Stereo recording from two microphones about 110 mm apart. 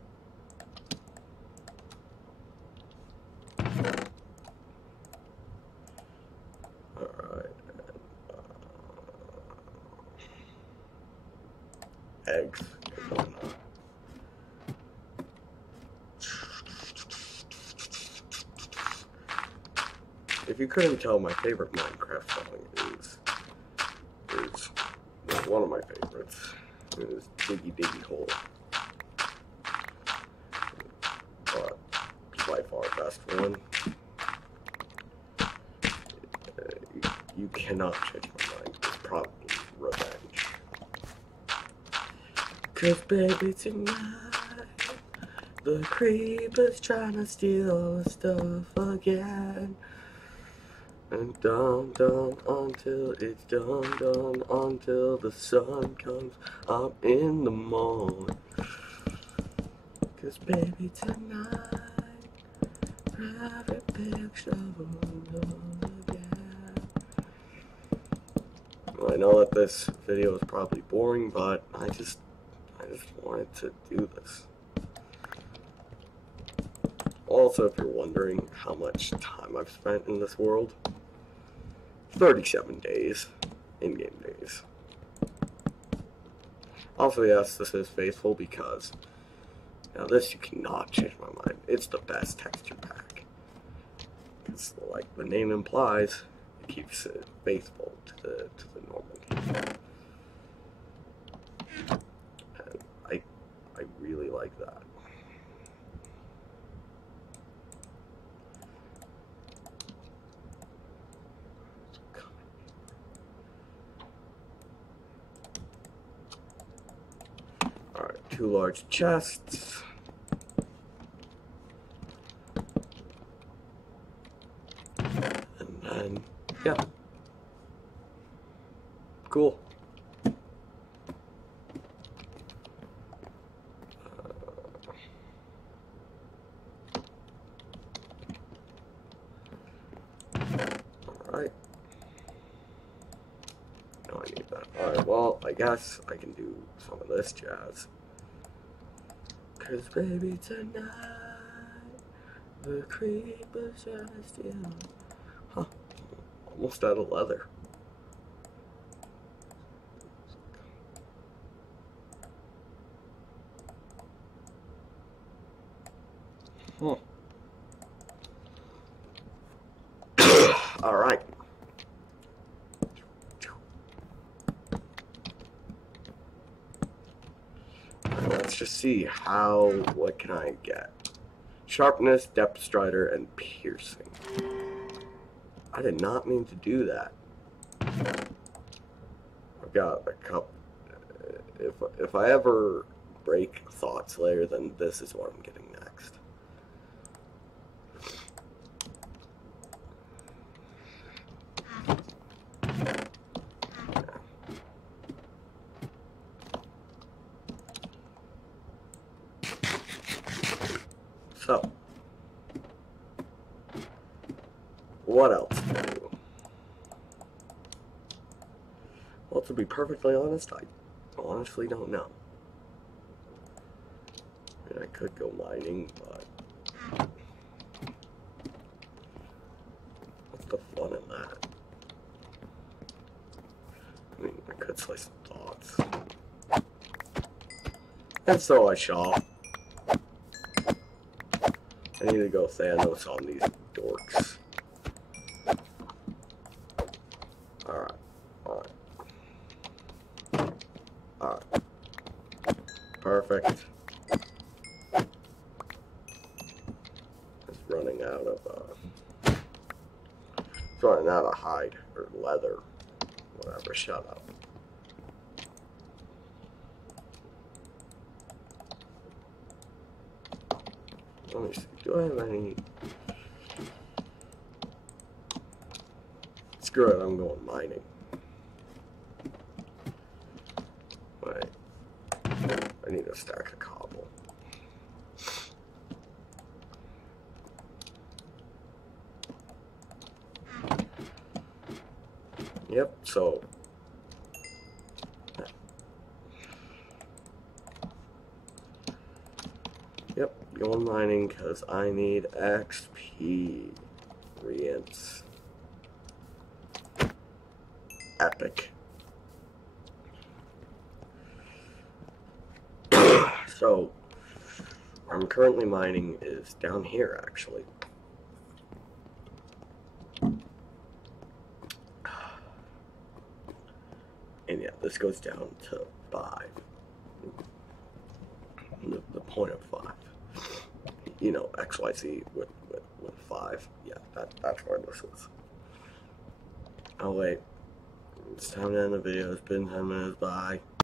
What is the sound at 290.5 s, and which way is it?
Power windows, centre (ahead or behind).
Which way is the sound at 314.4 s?
Centre (ahead or behind).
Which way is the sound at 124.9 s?
Centre (ahead or behind).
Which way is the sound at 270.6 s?
15° right (ahead or behind).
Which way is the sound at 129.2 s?
Centre (ahead or behind).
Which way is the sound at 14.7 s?
Centre (ahead or behind).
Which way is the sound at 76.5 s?
Centre (ahead or behind).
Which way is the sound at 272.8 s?
Centre (ahead or behind).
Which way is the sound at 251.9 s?
10° right (ahead or behind).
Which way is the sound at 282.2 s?
Centre (ahead or behind).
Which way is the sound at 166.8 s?
Centre (ahead or behind).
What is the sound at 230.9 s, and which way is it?
Speech, centre (ahead or behind).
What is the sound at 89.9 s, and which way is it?
Speech, centre (ahead or behind).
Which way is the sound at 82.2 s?
Centre (ahead or behind).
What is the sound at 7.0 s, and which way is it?
Burping, centre (ahead or behind).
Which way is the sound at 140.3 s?
Centre (ahead or behind).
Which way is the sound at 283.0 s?
Centre (ahead or behind).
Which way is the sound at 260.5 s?
Centre (ahead or behind).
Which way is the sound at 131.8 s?
Centre (ahead or behind).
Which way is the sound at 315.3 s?
Centre (ahead or behind).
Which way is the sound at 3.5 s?
Centre (ahead or behind).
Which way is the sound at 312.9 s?
5° left (ahead or behind).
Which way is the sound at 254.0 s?
Centre (ahead or behind).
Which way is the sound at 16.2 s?
Centre (ahead or behind).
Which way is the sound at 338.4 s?
Centre (ahead or behind).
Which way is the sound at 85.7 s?
Centre (ahead or behind).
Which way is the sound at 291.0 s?
Centre (ahead or behind).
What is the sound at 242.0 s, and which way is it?
Speech, centre (ahead or behind).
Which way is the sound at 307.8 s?
Centre (ahead or behind).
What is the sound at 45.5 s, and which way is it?
Speech, centre (ahead or behind).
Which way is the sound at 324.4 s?
Centre (ahead or behind).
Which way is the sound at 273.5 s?
5° right (ahead or behind).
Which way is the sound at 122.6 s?
Centre (ahead or behind).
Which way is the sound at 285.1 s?
Centre (ahead or behind).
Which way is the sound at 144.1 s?
Centre (ahead or behind).